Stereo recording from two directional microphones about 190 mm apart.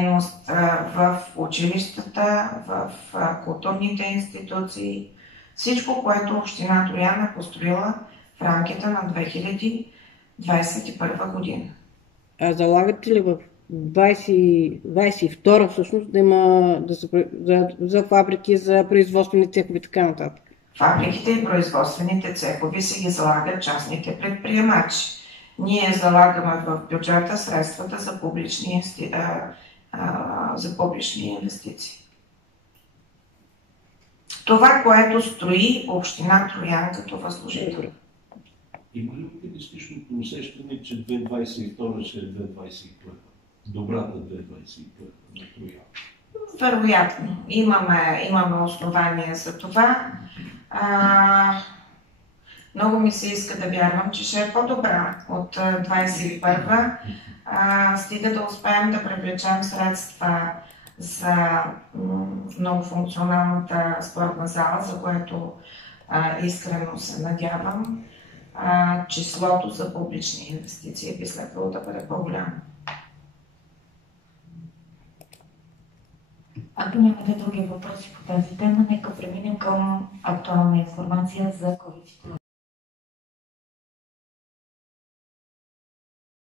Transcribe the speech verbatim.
в училищата, в културните институции, всичко, което община Троян е построила в рамките на две хиляди двадесет и първа година. А залагате ли в двадесет и втора всъщност да има да са, за, за фабрики, за производствени цехове и така нататък? Фабриките и производствените цехови се ги залагат частните предприемачи. Ние залагаме в бюджета средствата за публични, инсти... а, а, за публични инвестиции. Това, което строи община Троян като възложител. Има ли оптимистичното усещане, че две хиляди двадесет и втора ще е две хиляди двадесет и първа? Добрата две хиляди двадесет и първа на Троян? Вероятно. Имаме, имаме основания за това. А, много ми се иска да вярвам, че ще е по-добра от двадесет и първа. А, стига да успеем да привлечем средства за многофункционалната спортна зала, за което а, искрено се надявам. А, числото за публични инвестиции би следвало да бъде по-голямо. Ако нямате други въпроси по тази тема, нека преминем към актуална информация за ковид.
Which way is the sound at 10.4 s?
35° left (ahead or behind).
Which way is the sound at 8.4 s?
30° left (ahead or behind).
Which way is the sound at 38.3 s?
45° left (ahead or behind).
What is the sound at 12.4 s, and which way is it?
Speech, 35° left (ahead or behind).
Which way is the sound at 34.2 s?
30° left (ahead or behind).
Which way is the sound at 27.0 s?
30° left (ahead or behind).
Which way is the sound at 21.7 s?
35° left (ahead or behind).